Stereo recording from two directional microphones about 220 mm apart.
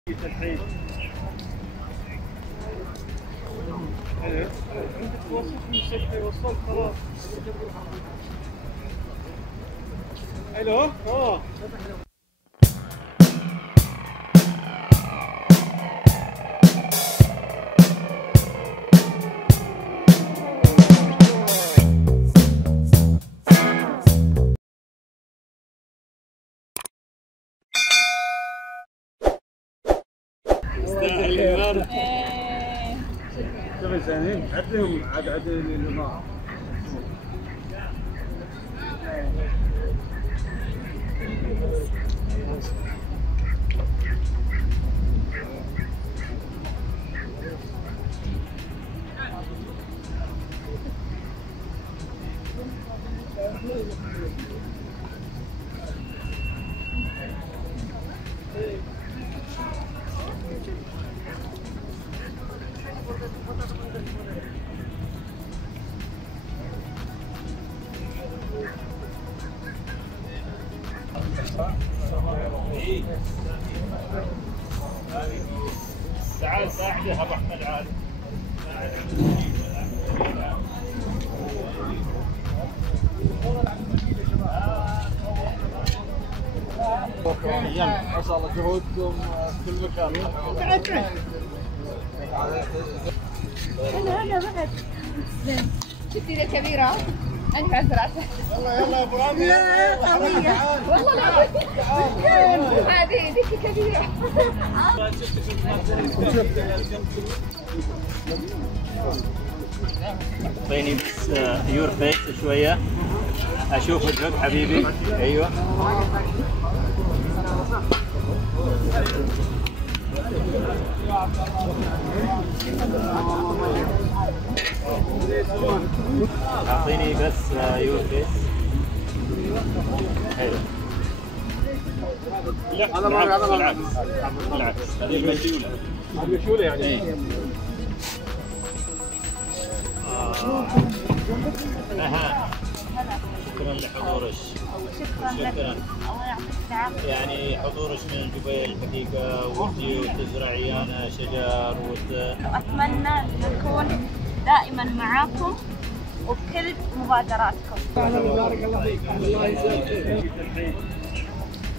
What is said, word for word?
عندك وسط مستشفى يوصل خلاص. الو اه شوف زين عدهم عاد عاد الماء تعال ساعدها ابو احمد عاد ما شاء الله جهودكم في كل مكان. هلا هلا بعد شفتي ذا كبيرة أنت على راسها. يلا يلا يا ابو رامي. لا قوية والله العظيم. هذه ذيك كبيرة. اعطيني بس يور فيس شوية أشوف وجهك حبيبي. أيوه. أعطيني بس يور فيس. حلو. لا بالعكس بالعكس بالعكس هذه مشيولة. هذه مشيولة يعني. إيه. آه. أها. شكرا لحضورك. شكرا. يعني حضورك من الجبيل الحقيقة ودي وتزرعي أنا شجر وت... أتمنى نكون دائما معاكم وبكل مبادراتكم. بارك الله فيك. الله يسعدك.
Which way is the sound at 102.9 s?
50° right (ahead or behind).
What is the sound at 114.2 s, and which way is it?
Speech, centre (ahead or behind).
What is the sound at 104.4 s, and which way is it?
Speech, 50° right (ahead or behind).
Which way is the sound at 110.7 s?
Centre (ahead or behind).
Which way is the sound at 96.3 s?
30° left (ahead or behind).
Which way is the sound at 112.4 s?
5° right (ahead or behind).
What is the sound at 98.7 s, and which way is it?
Speech, 40° right (ahead or behind).